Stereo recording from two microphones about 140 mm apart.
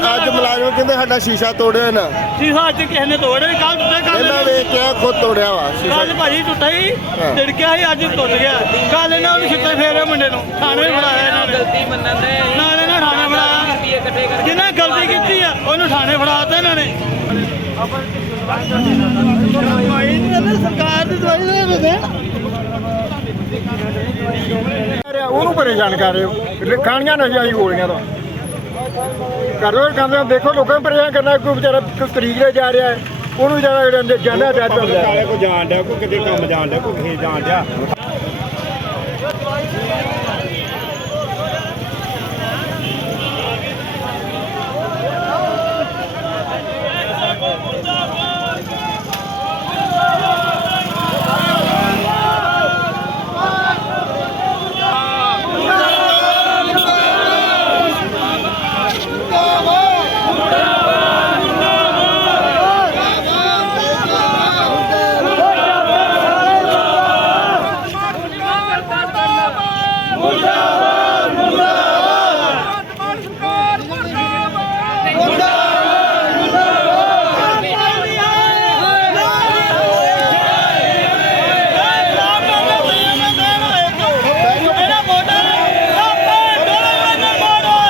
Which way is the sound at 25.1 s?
10° left (ahead or behind).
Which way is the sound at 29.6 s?
10° left (ahead or behind).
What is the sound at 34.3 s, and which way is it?
Speech, centre (ahead or behind).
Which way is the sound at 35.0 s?
65° right (ahead or behind).